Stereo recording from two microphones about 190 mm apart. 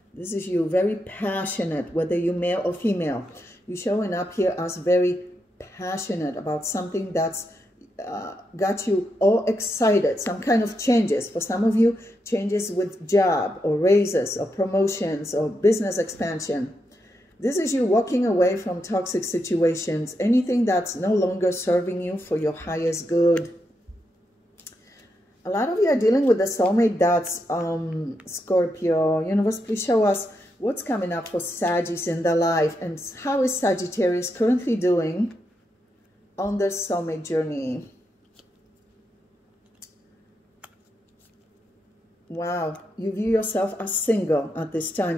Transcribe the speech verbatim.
This is you, very passionate, whether you're male or female. You're showing up here as very passionate about something that's uh, got you all excited. Some kind of changes. For some of you, changes with job or raises or promotions or business expansion. This is you walking away from toxic situations, anything that's no longer serving you for your highest good. A lot of you are dealing with the soulmate that's um, Scorpio. Universe, please show us what's coming up for Sagittarius in their life and how is Sagittarius currently doing on their soulmate journey. Wow, you view yourself as single at this time.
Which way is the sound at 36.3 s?
15° left (ahead or behind).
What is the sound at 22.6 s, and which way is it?
A woman's voice, 15° left (ahead or behind).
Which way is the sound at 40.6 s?
5° right (ahead or behind).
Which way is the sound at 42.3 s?
15° left (ahead or behind).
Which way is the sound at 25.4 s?
15° left (ahead or behind).